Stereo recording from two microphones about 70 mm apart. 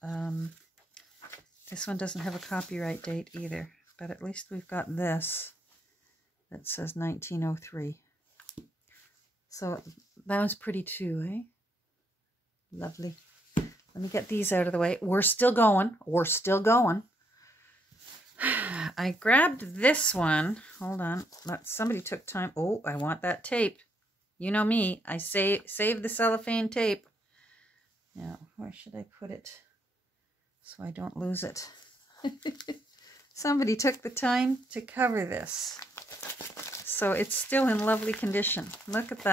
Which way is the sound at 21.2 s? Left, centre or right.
Left.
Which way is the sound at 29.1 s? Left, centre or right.
Right.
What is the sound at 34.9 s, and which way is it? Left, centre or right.
Speech, right.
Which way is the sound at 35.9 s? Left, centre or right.
Left.